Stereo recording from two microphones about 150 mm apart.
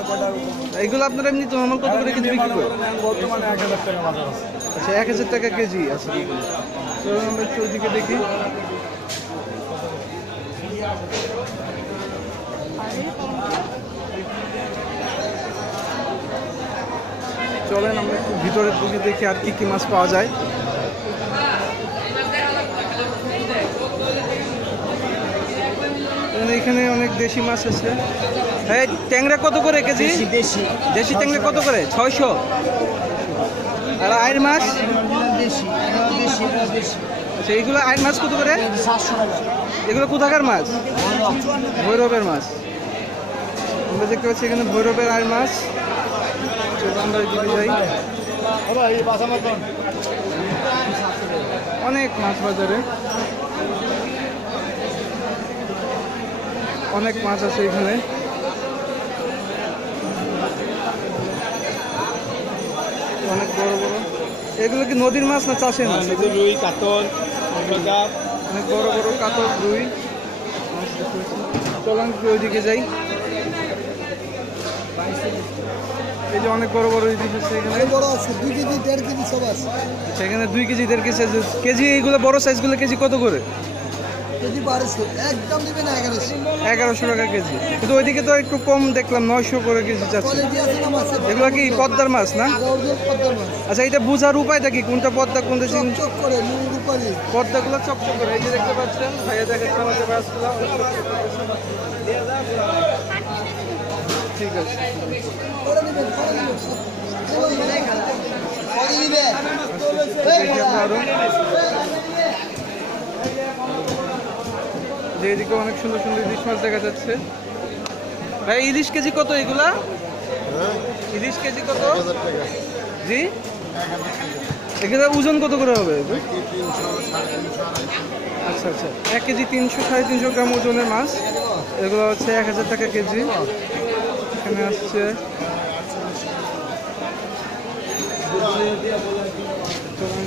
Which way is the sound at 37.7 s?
Centre (ahead or behind).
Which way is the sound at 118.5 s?
Centre (ahead or behind).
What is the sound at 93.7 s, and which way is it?
Speech, 5° left (ahead or behind).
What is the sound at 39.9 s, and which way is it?
Speech, centre (ahead or behind).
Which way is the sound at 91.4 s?
5° left (ahead or behind).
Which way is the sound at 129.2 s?
5° left (ahead or behind).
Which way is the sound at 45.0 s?
Centre (ahead or behind).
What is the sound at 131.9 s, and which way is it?
Speech, centre (ahead or behind).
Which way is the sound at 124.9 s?
5° left (ahead or behind).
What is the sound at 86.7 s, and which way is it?
Speech, 5° left (ahead or behind).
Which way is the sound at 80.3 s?
5° left (ahead or behind).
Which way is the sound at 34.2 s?
5° left (ahead or behind).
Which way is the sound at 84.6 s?
20° right (ahead or behind).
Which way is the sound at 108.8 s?
35° left (ahead or behind).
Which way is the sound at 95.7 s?
45° right (ahead or behind).